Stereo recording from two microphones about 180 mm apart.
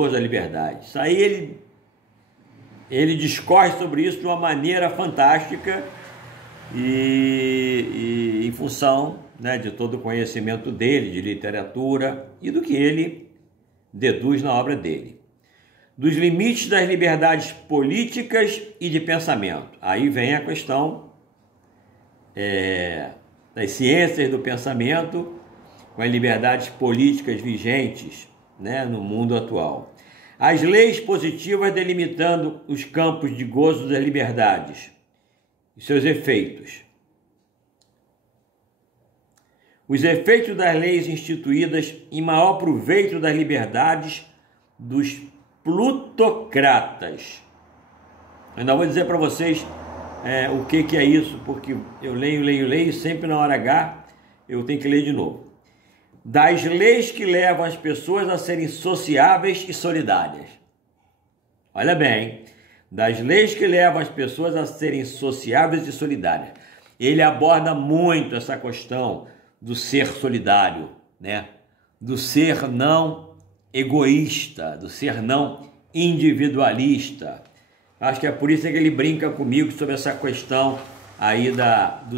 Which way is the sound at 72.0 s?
60° right (ahead or behind).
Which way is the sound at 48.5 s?
55° right (ahead or behind).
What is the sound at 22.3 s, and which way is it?
Speech, 60° right (ahead or behind).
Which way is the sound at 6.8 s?
60° right (ahead or behind).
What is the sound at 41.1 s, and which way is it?
A man's voice, 55° right (ahead or behind).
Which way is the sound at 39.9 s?
55° right (ahead or behind).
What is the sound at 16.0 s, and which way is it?
A man's voice, 55° right (ahead or behind).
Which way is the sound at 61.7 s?
55° right (ahead or behind).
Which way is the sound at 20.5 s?
55° right (ahead or behind).